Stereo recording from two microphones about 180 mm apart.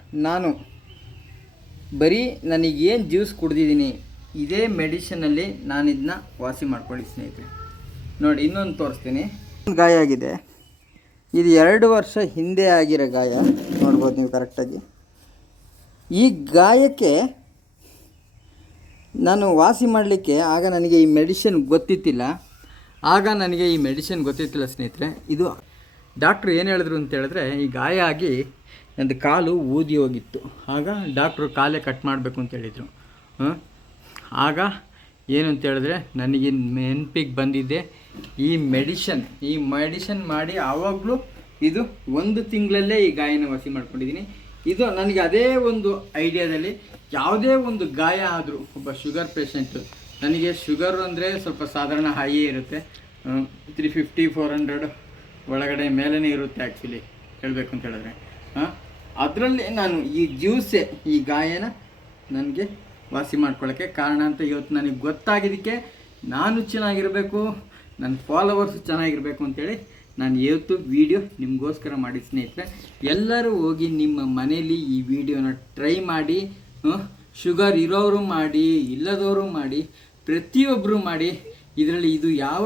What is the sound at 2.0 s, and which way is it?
Speech, 5° left (ahead or behind).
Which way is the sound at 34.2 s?
10° left (ahead or behind).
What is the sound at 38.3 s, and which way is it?
Speech, 15° left (ahead or behind).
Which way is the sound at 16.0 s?
25° left (ahead or behind).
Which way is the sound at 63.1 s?
20° left (ahead or behind).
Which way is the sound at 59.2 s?
10° left (ahead or behind).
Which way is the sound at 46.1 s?
10° left (ahead or behind).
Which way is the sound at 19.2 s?
25° left (ahead or behind).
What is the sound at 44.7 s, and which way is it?
Speech, 5° right (ahead or behind).